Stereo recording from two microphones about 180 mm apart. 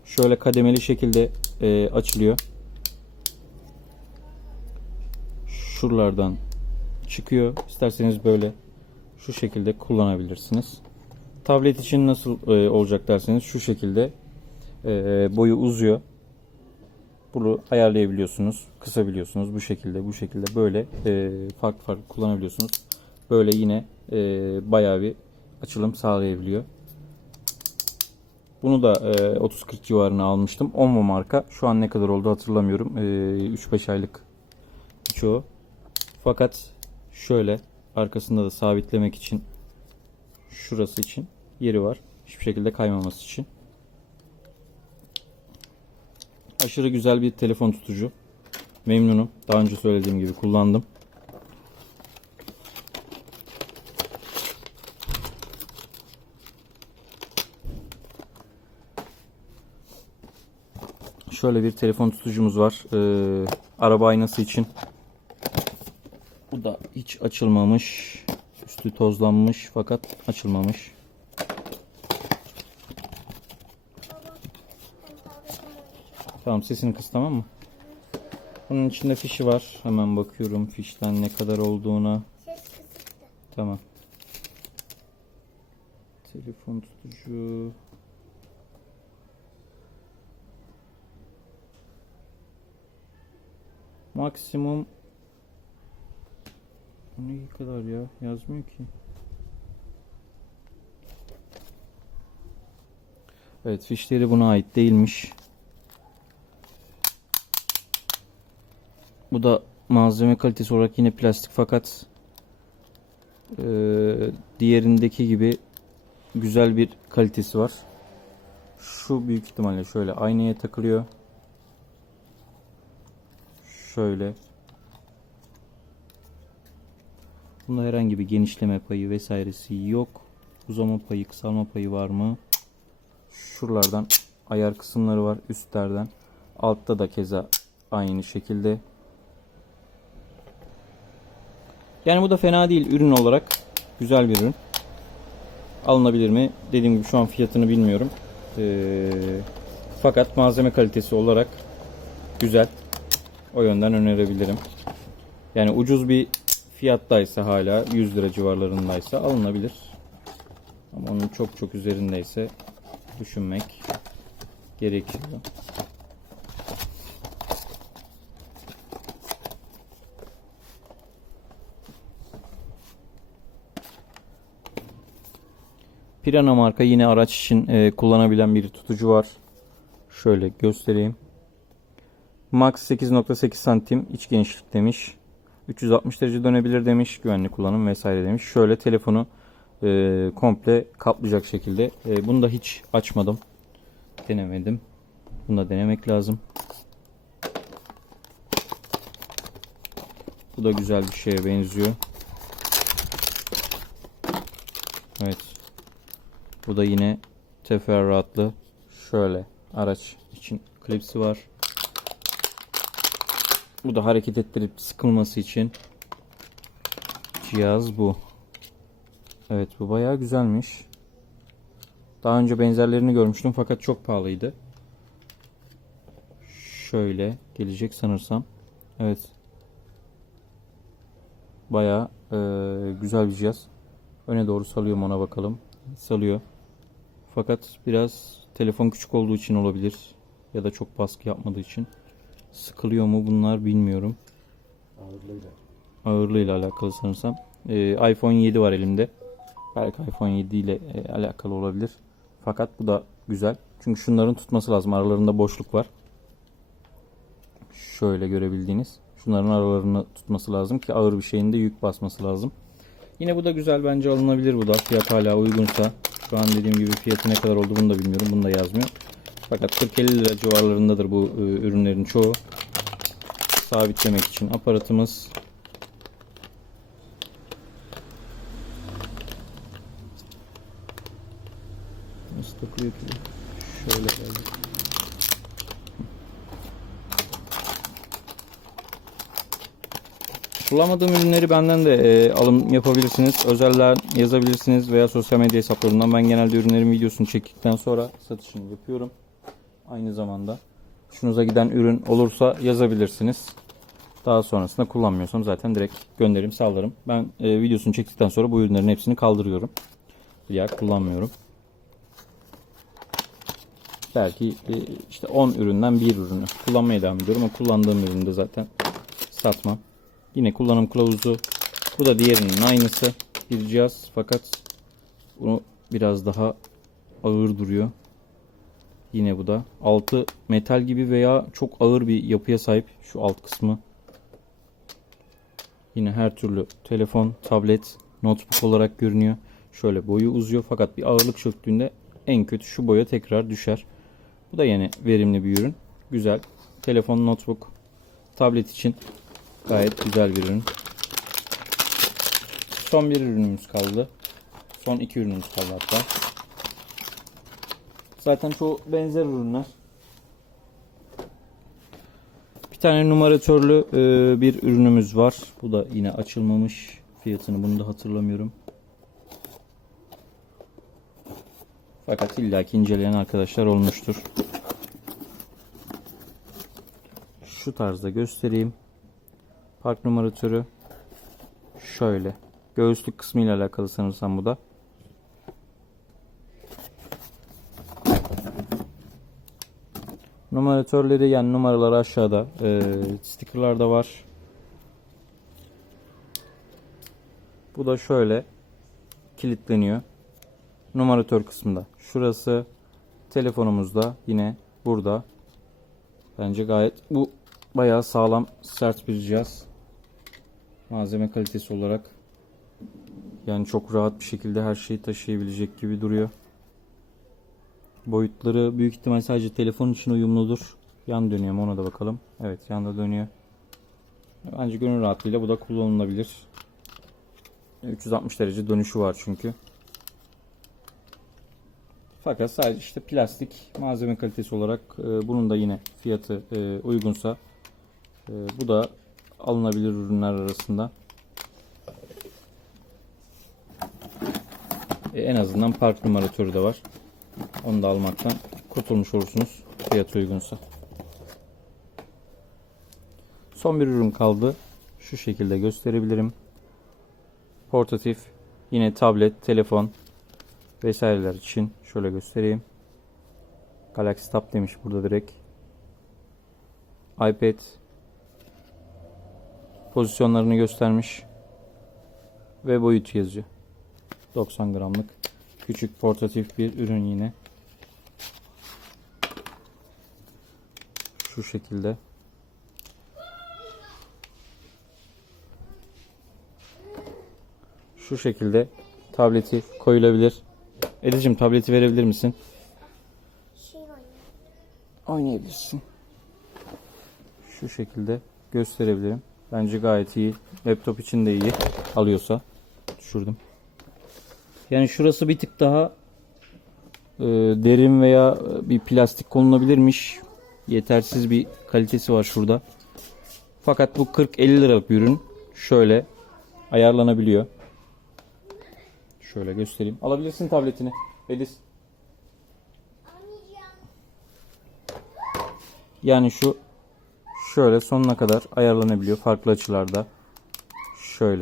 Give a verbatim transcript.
Şöyle kademeli şekilde e, açılıyor. Şuralardan çıkıyor. İsterseniz böyle şu şekilde kullanabilirsiniz. Tablet için nasıl e, olacak derseniz şu şekilde e, boyu uzuyor. Bunu ayarlayabiliyorsunuz, kısabiliyorsunuz. Bu şekilde, bu şekilde böyle e, farklı farklı kullanabiliyorsunuz. Böyle yine e, bayağı bir açılım sağlayabiliyor. Bunu da e, otuz kırk civarına almıştım. Onvo marka. Şu an ne kadar oldu hatırlamıyorum. E, üç beş aylık çoğu. Fakat şöyle arkasında da sabitlemek için, şurası için yeri var. Hiçbir şekilde kaymaması için. Aşırı güzel bir telefon tutucu. Memnunum. Daha önce söylediğim gibi kullandım. Şöyle bir telefon tutucumuz var. Ee, araba aynası için. Bu da hiç açılmamış. Üstü tozlanmış fakat açılmamış. Tamam, sesini kıs, tamam mı? Bunun içinde fişi var. Hemen bakıyorum fişten ne kadar olduğuna. Tamam. Telefon tutucu. Maksimum ne kadar ya? Yazmıyor ki. Evet, fişleri buna ait değilmiş. Bu da malzeme kalitesi olarak yine plastik fakat e, diğerindeki gibi güzel bir kalitesi var. Şu büyük ihtimalle şöyle aynaya takılıyor. Şöyle. Bunda herhangi bir genişleme payı vesairesi yok. Uzama payı, kısalma payı var mı? Şuralardan ayar kısımları var, üstlerden. Altta da keza aynı şekilde. Yani bu da fena değil ürün olarak. Güzel bir ürün. Alınabilir mi? Dediğim gibi şu an fiyatını bilmiyorum. Ee, fakat malzeme kalitesi olarak güzel. O yönden önerebilirim. Yani ucuz bir fiyattaysa, hala yüz lira civarlarındaysa alınabilir. Ama onun çok çok üzerindeyse düşünmek gerekiyor. Pirana marka yine araç için e, kullanabilen bir tutucu var. Şöyle göstereyim. Max sekiz nokta sekiz santim iç genişlik demiş. üç yüz altmış derece dönebilir demiş. Güvenli kullanım vesaire demiş. Şöyle telefonu e, komple kaplayacak şekilde. E, bunu da hiç açmadım. Denemedim. Bunu da denemek lazım. Bu da güzel bir şeye benziyor. Evet. Bu da yine teferruatlı. Şöyle araç için klipsi var. Bu da hareket ettirip sıkılması için cihaz bu. Evet, bu bayağı güzelmiş. Daha önce benzerlerini görmüştüm fakat çok pahalıydı. Şöyle gelecek sanırsam. Evet. Bayağı e, güzel bir cihaz. Öne doğru salıyor mu ona bakalım. Salıyor. Fakat biraz telefon küçük olduğu için olabilir. Ya da çok baskı yapmadığı için. Sıkılıyor mu bunlar bilmiyorum. Ağırlığıyla. Ağırlığıyla alakalı sanırsam. Ee, iPhone yedi var elimde. Belki iPhone yedi ile e, alakalı olabilir. Fakat bu da güzel. Çünkü şunların tutması lazım. Aralarında boşluk var. Şöyle görebildiğiniz. Şunların aralarını tutması lazım ki ağır bir şeyin de yük basması lazım. Yine bu da güzel, bence alınabilir bu da. Fiyat hala uygunsa. Şu an dediğim gibi fiyatı ne kadar oldu bunu da bilmiyorum. Bunu da yazmıyor. Fakat kırk elli lira civarlarındadır bu e, ürünlerin çoğu. Sabitlemek için aparatımız. Nasıl takılıyor ki? Şöyle geldi. Bulamadığım ürünleri benden de e, alım yapabilirsiniz. Özelden yazabilirsiniz veya sosyal medya hesaplarından. Ben genelde ürünlerin videosunu çektikten sonra satışını yapıyorum. Aynı zamanda hoşunuza giden ürün olursa yazabilirsiniz. Daha sonrasında kullanmıyorsam zaten direkt gönderirim, sağlarım. Ben e, videosunu çektikten sonra bu ürünlerin hepsini kaldırıyorum. Diğer kullanmıyorum. Belki e, işte on üründen bir ürünü kullanmaya devam ediyorum. O kullandığım ürünü de zaten satmam. Yine kullanım kılavuzu. Bu da diğerinin aynısı bir cihaz. Fakat bunu biraz daha ağır duruyor. Yine bu da altı metal gibi veya çok ağır bir yapıya sahip şu alt kısmı. Yine her türlü telefon, tablet, notebook olarak görünüyor. Şöyle boyu uzuyor fakat bir ağırlık çöktüğünde en kötü şu boya tekrar düşer. Bu da yine verimli bir ürün. Güzel. Telefon, notebook, tablet için gayet güzel bir ürün. Son bir ürünümüz kaldı. Son iki ürünümüz kaldı hatta. Zaten çoğu benzer ürünler. Bir tane numaratörlü e, bir ürünümüz var. Bu da yine açılmamış. Fiyatını bunu da hatırlamıyorum. Fakat illaki inceleyen arkadaşlar olmuştur. Şu tarzda göstereyim. Park numaratörü şöyle. Göğüslük kısmı ile alakalı sanırsam bu da. Numaratörleri yani numaralar aşağıda. E, stickerlar da var. Bu da şöyle kilitleniyor. Numaratör kısmında. Şurası, telefonumuzda yine burada. Bence gayet bu bayağı sağlam, sert bir cihaz. Malzeme kalitesi olarak yani çok rahat bir şekilde her şeyi taşıyabilecek gibi duruyor. Boyutları büyük ihtimal sadece telefon için uyumludur. Yan dönüyor mu ona da bakalım. Evet, yanda dönüyor. Bence gönül rahatlığıyla bu da kullanılabilir. üç yüz altmış derece dönüşü var çünkü. Fakat sadece işte plastik malzeme kalitesi olarak e, bunun da yine fiyatı e, uygunsa e, bu da alınabilir ürünler arasında. E, en azından park numaratörü de var. Onu da almaktan kurtulmuş olursunuz fiyatı uygunsa. Son bir ürün kaldı. Şu şekilde gösterebilirim. Portatif yine tablet, telefon vesaireler için şöyle göstereyim. Galaxy Tab demiş burada direkt. iPad pozisyonlarını göstermiş ve boyutu yazıyor. doksan gramlık küçük portatif bir ürün yine. Şu şekilde. Şu şekilde tableti koyulabilir. Edicim tableti verebilir misin? Şey oynayabilirsin. Şu şekilde gösterebilirim. Bence gayet iyi. Laptop için de iyi. Alıyorsa. Düşürdüm. Yani şurası bir tık daha e, derin veya bir plastik konulabilirmiş. Yetersiz bir kalitesi var şurada. Fakat bu kırk elli liralık bir ürün. Şöyle ayarlanabiliyor. Şöyle göstereyim. Alabilirsin tabletini. Ediz. Yani şu şöyle sonuna kadar ayarlanabiliyor. Farklı açılarda. Şöyle.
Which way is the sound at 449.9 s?
50° left (ahead or behind).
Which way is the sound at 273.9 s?
15° left (ahead or behind).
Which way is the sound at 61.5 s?
15° left (ahead or behind).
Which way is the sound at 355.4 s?
30° left (ahead or behind).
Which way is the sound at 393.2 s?
45° left (ahead or behind).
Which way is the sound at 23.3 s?
30° left (ahead or behind).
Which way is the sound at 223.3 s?
45° left (ahead or behind).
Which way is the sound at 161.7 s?
50° left (ahead or behind).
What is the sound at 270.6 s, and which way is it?
Speech, 55° left (ahead or behind).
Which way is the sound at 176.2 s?
45° left (ahead or behind).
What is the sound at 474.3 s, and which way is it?
Speech, 35° left (ahead or behind).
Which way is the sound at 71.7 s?
40° left (ahead or behind).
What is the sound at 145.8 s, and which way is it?
Speech, 35° left (ahead or behind).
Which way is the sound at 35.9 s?
25° left (ahead or behind).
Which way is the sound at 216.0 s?
30° left (ahead or behind).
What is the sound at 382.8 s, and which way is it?
Speech, 10° left (ahead or behind).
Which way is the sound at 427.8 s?
20° left (ahead or behind).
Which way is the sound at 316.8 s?
45° left (ahead or behind).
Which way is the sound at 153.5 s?
50° left (ahead or behind).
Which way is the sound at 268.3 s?
50° left (ahead or behind).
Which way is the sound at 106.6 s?
20° left (ahead or behind).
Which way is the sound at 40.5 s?
45° left (ahead or behind).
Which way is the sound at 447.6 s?
50° left (ahead or behind).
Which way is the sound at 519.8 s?
30° left (ahead or behind).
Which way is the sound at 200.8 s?
50° left (ahead or behind).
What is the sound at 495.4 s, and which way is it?
Speech, 40° left (ahead or behind).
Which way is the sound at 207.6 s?
55° left (ahead or behind).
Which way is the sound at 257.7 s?
25° left (ahead or behind).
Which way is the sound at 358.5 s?
30° left (ahead or behind).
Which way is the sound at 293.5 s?
55° left (ahead or behind).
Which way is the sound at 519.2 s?
50° left (ahead or behind).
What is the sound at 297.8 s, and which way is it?
Speech, 20° left (ahead or behind).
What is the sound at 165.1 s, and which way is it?
Speech, 30° left (ahead or behind).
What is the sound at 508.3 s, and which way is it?
Speech, 30° left (ahead or behind).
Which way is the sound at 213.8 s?
40° left (ahead or behind).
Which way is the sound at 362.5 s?
40° left (ahead or behind).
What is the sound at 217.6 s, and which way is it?
Speech, 55° left (ahead or behind).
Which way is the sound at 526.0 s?
35° left (ahead or behind).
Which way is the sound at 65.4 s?
45° left (ahead or behind).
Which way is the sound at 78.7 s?
50° left (ahead or behind).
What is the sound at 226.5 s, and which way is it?
Speech, 55° left (ahead or behind).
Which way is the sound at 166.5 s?
30° left (ahead or behind).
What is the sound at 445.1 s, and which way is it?
Speech, 50° left (ahead or behind).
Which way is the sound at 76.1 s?
40° left (ahead or behind).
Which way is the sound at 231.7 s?
30° left (ahead or behind).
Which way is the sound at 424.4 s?
35° left (ahead or behind).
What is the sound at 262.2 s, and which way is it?
Speech, 40° left (ahead or behind).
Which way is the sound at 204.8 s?
30° left (ahead or behind).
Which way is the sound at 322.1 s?
15° left (ahead or behind).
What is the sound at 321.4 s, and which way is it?
Crumpling, 15° left (ahead or behind).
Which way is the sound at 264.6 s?
25° left (ahead or behind).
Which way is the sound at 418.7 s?
45° left (ahead or behind).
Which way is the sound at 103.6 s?
30° left (ahead or behind).